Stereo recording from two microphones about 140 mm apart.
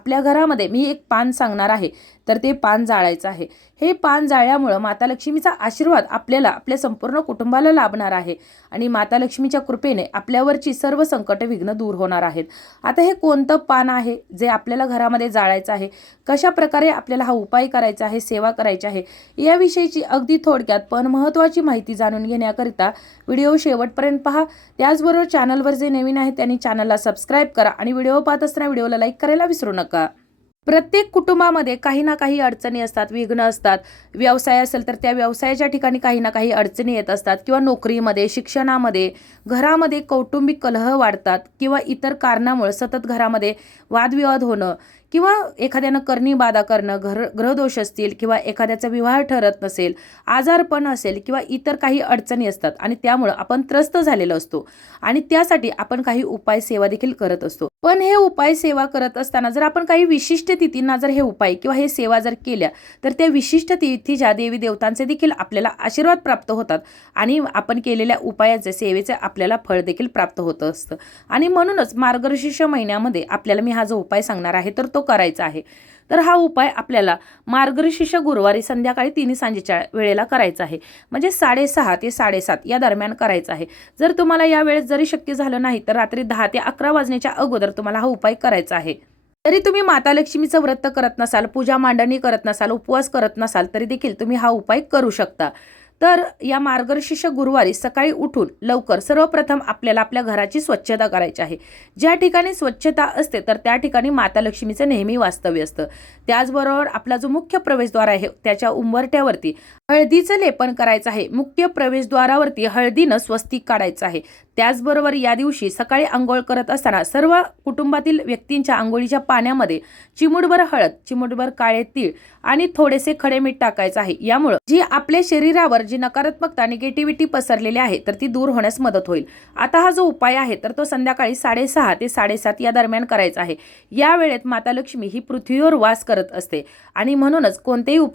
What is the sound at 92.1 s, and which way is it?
A woman's voice, 20° left (ahead or behind).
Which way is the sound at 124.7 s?
25° left (ahead or behind).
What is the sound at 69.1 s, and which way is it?
A woman's voice, 20° left (ahead or behind).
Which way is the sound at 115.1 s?
15° left (ahead or behind).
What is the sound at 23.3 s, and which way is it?
Speech, 25° left (ahead or behind).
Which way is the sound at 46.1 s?
25° left (ahead or behind).